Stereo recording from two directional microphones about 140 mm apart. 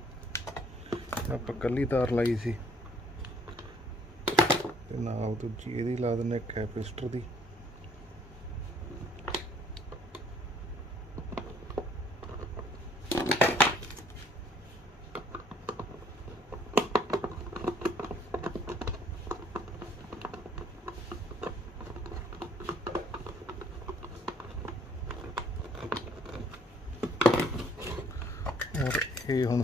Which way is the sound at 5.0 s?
55° right (ahead or behind).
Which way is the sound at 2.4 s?
5° right (ahead or behind).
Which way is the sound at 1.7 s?
10° left (ahead or behind).